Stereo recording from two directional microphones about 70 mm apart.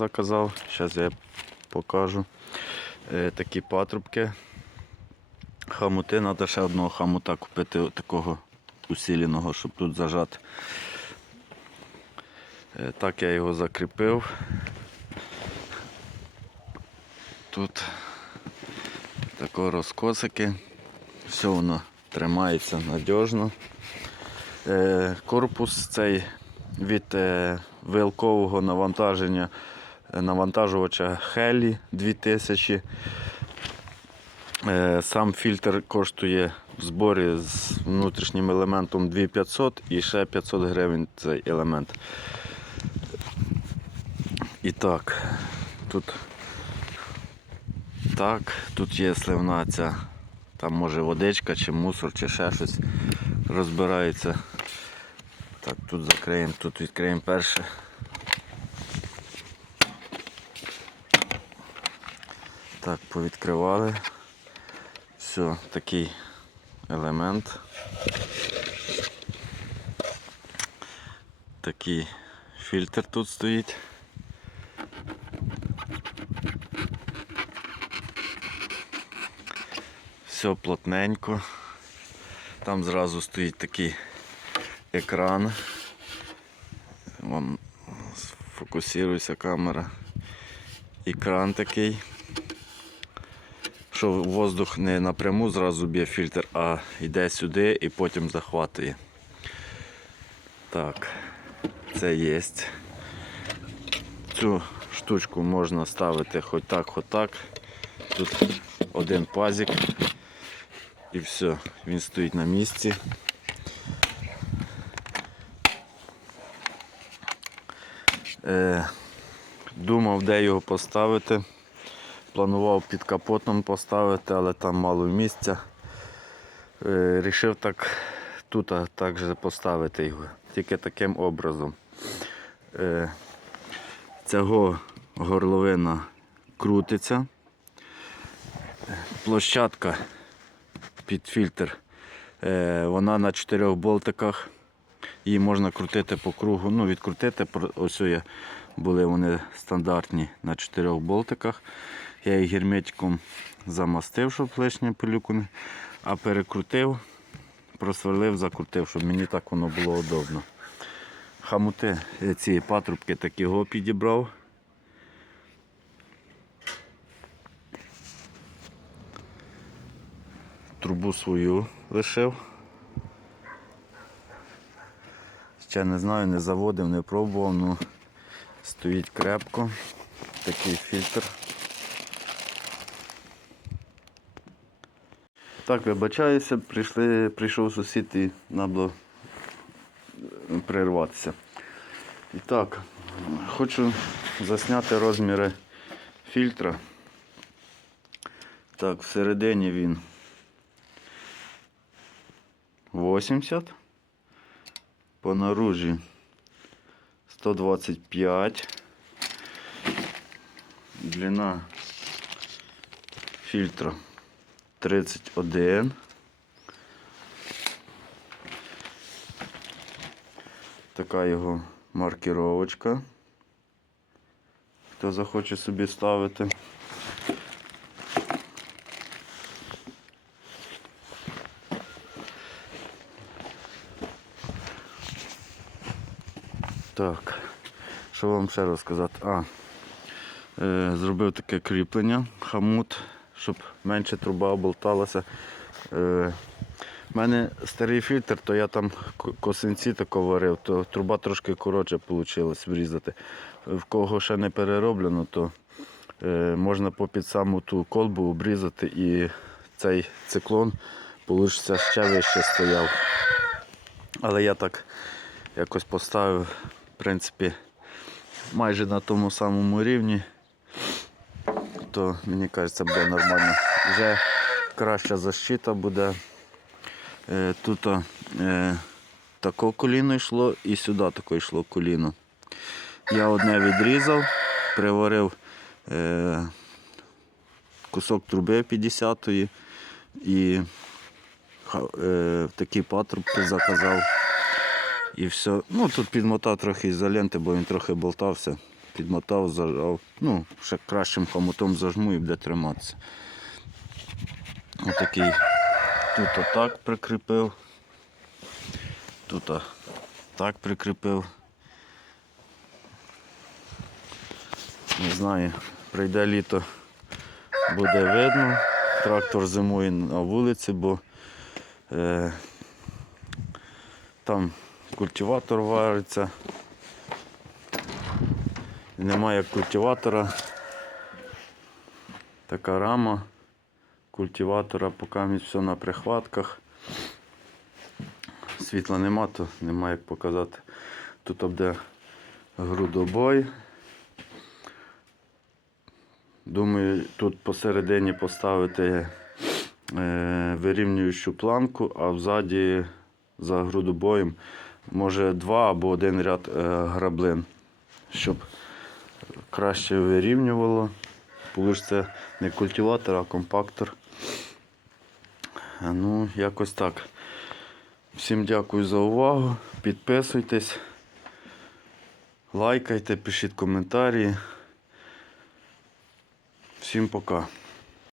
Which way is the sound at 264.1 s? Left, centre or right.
Right.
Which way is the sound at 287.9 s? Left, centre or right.
Right.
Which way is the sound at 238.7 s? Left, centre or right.
Right.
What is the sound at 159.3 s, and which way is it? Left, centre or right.
Speech, right.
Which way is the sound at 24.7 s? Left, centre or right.
Right.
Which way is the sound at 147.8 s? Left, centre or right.
Centre.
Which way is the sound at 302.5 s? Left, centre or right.
Right.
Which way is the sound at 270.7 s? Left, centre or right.
Right.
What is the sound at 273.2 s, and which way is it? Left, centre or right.
Chicken, right.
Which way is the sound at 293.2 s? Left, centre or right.
Centre.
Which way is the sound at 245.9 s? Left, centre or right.
Right.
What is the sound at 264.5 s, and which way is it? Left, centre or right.
Speech, right.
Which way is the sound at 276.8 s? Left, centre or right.
Right.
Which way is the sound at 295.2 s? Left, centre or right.
Right.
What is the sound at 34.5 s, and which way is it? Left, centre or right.
Speech, right.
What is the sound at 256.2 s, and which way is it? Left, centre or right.
Speech, centre.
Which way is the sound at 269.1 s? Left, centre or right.
Right.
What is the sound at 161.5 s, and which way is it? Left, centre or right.
Speech, right.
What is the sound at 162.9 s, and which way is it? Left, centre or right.
Speech, centre.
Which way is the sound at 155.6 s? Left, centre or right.
Centre.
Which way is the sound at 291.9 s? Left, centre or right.
Right.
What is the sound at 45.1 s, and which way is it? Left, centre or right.
Speech, right.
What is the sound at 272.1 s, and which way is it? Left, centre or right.
Speech, right.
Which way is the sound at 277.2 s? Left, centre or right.
Right.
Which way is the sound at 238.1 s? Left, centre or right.
Right.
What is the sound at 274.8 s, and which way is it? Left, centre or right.
Speech, right.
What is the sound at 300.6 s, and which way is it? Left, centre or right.
Speech, right.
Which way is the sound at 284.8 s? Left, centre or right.
Right.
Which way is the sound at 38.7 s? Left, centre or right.
Right.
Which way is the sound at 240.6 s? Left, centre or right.
Centre.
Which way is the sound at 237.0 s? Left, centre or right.
Centre.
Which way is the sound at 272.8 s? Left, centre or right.
Right.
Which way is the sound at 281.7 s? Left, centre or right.
Right.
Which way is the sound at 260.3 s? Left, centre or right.
Right.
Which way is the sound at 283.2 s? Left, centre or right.
Centre.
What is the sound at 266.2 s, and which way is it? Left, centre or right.
Speech, right.